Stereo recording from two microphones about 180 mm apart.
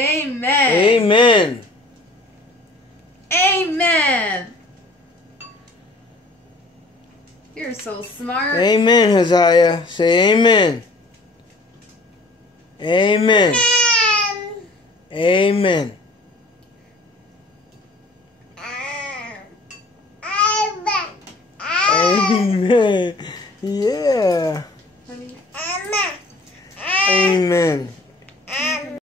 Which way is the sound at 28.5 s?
15° left (ahead or behind).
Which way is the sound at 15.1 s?
30° left (ahead or behind).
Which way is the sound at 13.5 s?
5° left (ahead or behind).